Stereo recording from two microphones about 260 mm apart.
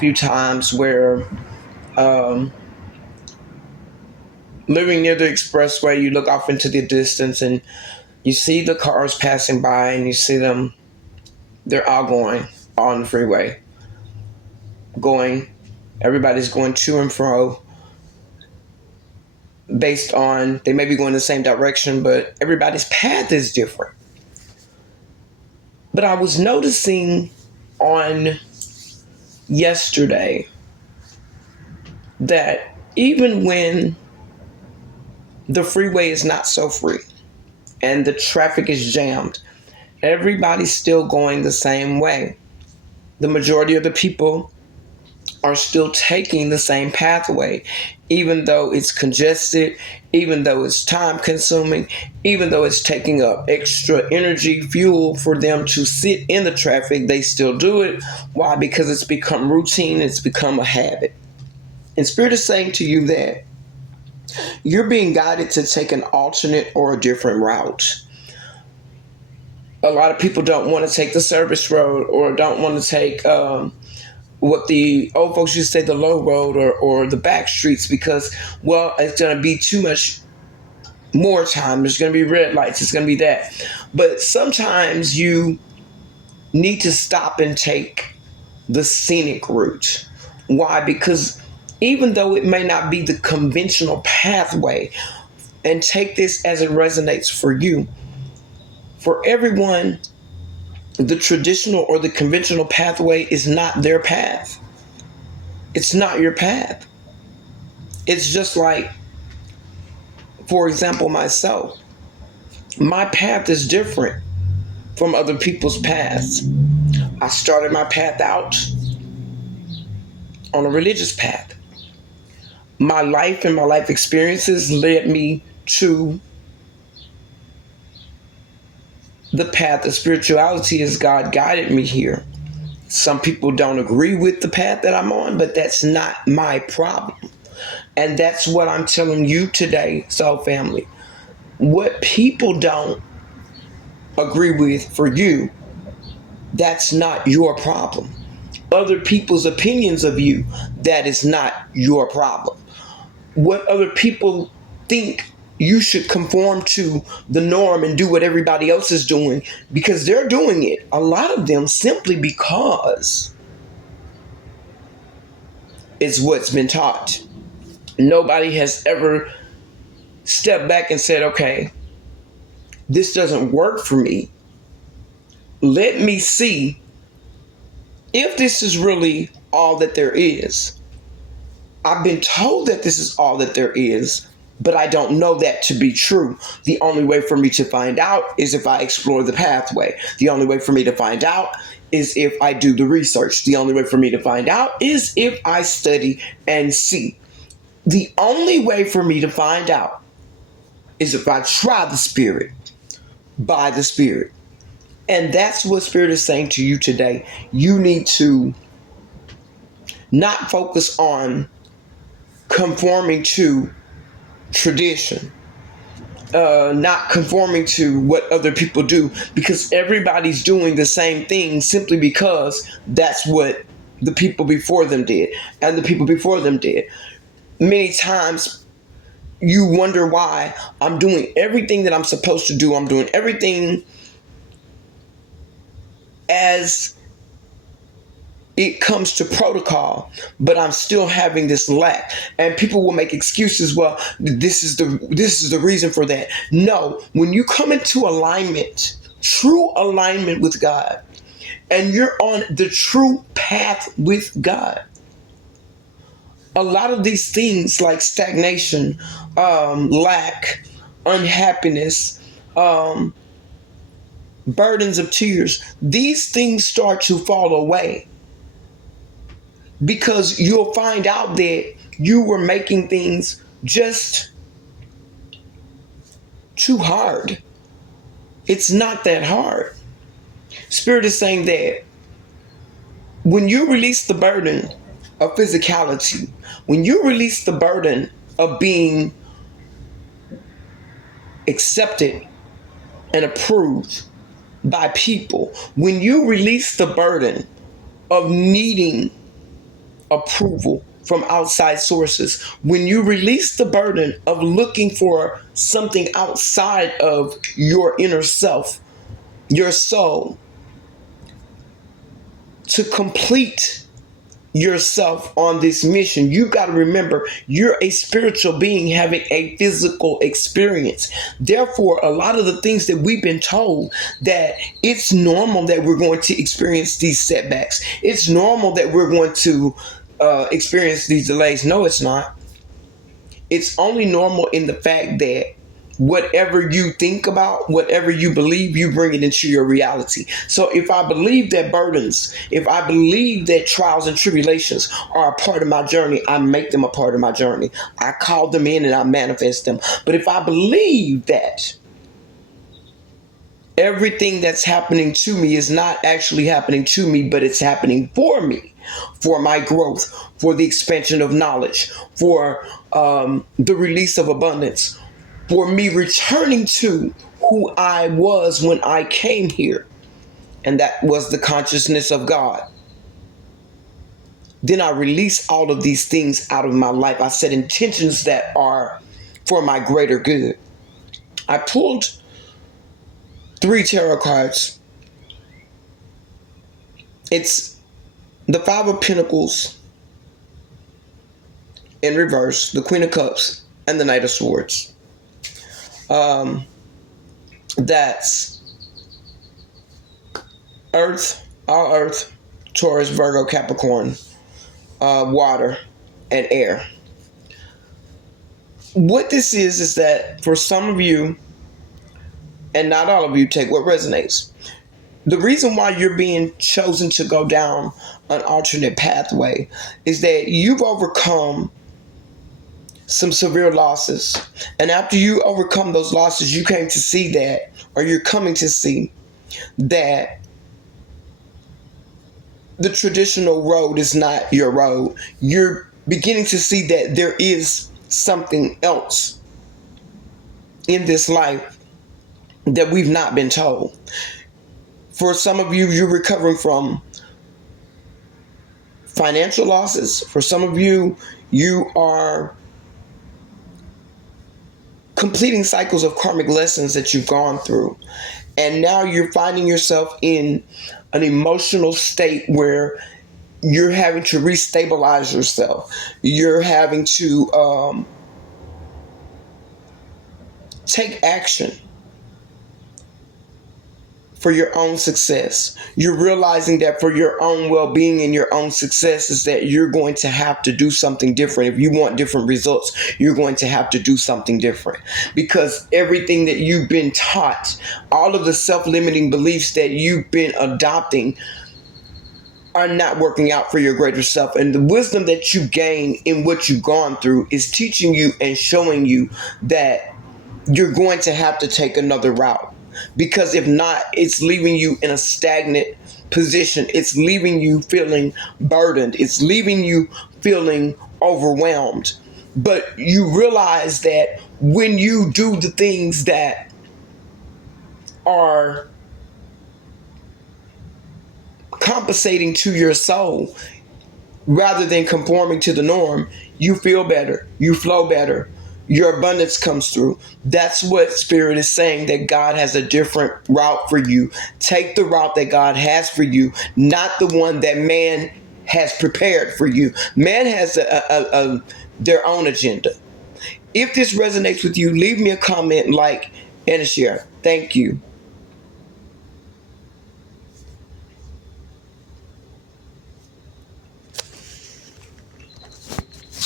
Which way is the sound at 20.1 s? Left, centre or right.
Right.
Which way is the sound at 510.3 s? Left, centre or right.
Right.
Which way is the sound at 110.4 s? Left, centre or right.
Right.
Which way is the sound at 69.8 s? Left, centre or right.
Right.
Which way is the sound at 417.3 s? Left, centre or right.
Right.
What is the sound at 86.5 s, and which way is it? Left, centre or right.
A man's voice, right.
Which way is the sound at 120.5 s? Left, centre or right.
Right.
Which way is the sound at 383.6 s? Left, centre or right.
Right.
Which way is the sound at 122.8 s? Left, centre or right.
Right.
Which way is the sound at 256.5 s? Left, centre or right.
Right.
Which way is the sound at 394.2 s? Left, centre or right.
Right.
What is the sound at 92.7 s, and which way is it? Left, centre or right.
Speech, right.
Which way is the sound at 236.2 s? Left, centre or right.
Right.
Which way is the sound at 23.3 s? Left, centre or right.
Right.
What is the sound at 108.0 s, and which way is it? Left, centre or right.
Speech, right.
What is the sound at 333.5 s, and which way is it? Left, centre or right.
Speech, right.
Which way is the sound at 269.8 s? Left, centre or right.
Right.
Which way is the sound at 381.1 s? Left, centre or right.
Right.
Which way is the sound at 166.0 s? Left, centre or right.
Right.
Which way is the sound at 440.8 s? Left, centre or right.
Right.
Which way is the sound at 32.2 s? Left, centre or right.
Right.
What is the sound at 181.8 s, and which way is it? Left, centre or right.
Speech, right.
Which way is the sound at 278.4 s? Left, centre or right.
Right.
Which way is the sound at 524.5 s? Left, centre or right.
Right.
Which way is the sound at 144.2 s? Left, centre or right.
Right.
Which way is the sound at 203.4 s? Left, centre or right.
Right.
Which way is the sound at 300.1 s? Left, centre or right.
Right.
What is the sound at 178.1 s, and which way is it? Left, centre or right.
Speech, right.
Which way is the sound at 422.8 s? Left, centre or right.
Right.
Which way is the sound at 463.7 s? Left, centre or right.
Right.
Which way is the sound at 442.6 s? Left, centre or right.
Right.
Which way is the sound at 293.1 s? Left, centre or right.
Right.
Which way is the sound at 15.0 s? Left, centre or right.
Right.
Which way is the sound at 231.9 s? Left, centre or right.
Right.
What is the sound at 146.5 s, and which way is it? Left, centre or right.
Speech, right.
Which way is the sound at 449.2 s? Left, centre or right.
Right.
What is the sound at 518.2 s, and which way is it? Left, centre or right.
Speech, right.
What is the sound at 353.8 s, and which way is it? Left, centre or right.
Speech, right.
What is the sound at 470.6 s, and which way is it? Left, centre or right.
Speech, right.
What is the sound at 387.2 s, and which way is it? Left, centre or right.
Speech, right.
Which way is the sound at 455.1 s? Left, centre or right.
Right.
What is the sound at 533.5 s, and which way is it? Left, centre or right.
Speech, right.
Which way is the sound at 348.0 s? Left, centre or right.
Right.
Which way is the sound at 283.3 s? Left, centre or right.
Right.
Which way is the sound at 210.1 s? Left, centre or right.
Right.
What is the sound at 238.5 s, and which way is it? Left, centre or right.
Speech, right.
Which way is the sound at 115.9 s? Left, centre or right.
Right.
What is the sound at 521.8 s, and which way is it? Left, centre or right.
Speech, right.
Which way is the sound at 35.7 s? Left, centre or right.
Right.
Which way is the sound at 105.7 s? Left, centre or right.
Right.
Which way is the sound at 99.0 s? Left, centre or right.
Right.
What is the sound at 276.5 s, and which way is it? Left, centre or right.
Speech, right.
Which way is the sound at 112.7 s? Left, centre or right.
Right.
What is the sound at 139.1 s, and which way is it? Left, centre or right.
Speech, right.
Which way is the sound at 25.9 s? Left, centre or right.
Right.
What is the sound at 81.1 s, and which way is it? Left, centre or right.
A man's voice, right.